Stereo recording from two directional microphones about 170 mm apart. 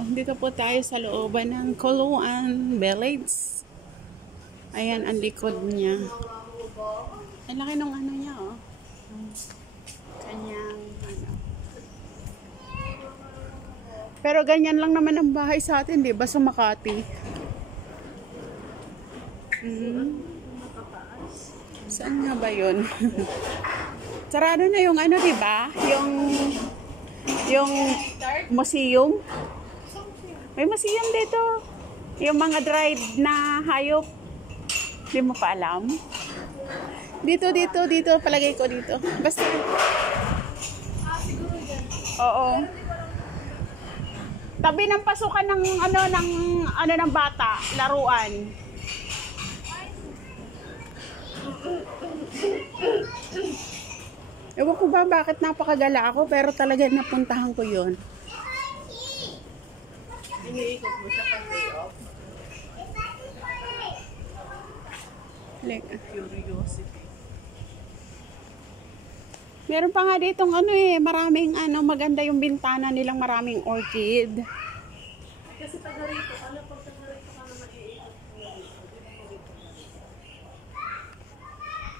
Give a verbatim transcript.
Dito po tayo sa looban ng Kuluan Village. Ayan ang likod niya. Ang laki ng ano niya, oh. Kanyang ano. Pero ganyan lang naman ang bahay sa atin, di ba? Sa Makati. Mm-hmm. Saan nga ba yun? Sarado na yung ano, di ba? Yung yung museum. May museum dito. Yung mga dried na hayop. Hindi mo pa alam? Dito, dito, dito. Palagay ko dito. Basta. Oo. Tabi ng pasukan ng ano ng ano ng bata, laruan. Ewan ko ba bakit napakagala ako, pero talaga napuntahan ko yun. Iniikot mo sa pag-day off? Like a curiosity. Meron pa nga ditong ano eh, maraming ano, maganda yung bintana nilang, maraming orchid. Kasi taga rito, ano pag taga rito ka na maiikot?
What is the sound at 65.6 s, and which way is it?
Speech, 75° right (ahead or behind).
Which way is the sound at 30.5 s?
45° right (ahead or behind).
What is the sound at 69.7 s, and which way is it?
A woman's voice, 35° right (ahead or behind).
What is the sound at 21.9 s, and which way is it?
Speech, 60° right (ahead or behind).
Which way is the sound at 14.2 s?
45° right (ahead or behind).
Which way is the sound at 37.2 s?
65° right (ahead or behind).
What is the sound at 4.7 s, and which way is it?
A woman's voice, 55° right (ahead or behind).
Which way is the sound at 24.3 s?
60° right (ahead or behind).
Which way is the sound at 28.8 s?
45° right (ahead or behind).